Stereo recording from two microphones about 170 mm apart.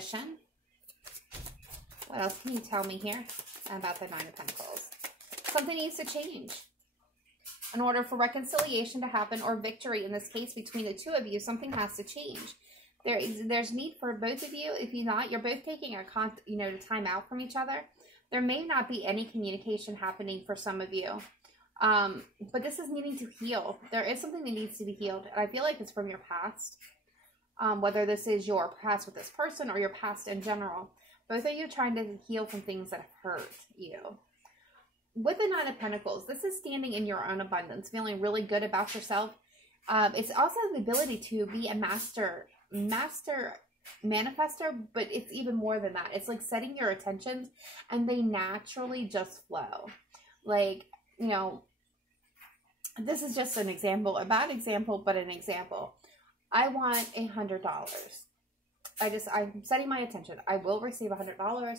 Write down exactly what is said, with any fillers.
What else can you tell me here about the Nine of Pentacles? Something needs to change. In order for reconciliation to happen, or victory in this case between the two of you, something has to change. There is, there's need for both of you. If you're not, you're both taking a con you know, time out from each other. There may not be any communication happening for some of you. Um, but this is needing to heal. There is something that needs to be healed. And I feel like it's from your past. Um, whether this is your past with this person or your past in general. Both of you trying to heal from things that have hurt you. With the Nine of Pentacles, this is standing in your own abundance, feeling really good about yourself. Um, it's also the ability to be a master, master manifester, but it's even more than that. It's like setting your intentions and they naturally just flow. Like, you know, this is just an example, a bad example, but an example. I want a hundred dollars. I just, I'm setting my intention. I will receive a hundred dollars.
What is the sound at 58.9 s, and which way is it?
Speech, 30° right (ahead or behind).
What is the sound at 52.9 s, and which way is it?
Speech, 30° right (ahead or behind).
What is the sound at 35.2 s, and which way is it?
A woman's voice, 30° right (ahead or behind).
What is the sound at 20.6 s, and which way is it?
Speech, 25° right (ahead or behind).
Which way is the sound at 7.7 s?
30° right (ahead or behind).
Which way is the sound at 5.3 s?
15° right (ahead or behind).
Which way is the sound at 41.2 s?
30° right (ahead or behind).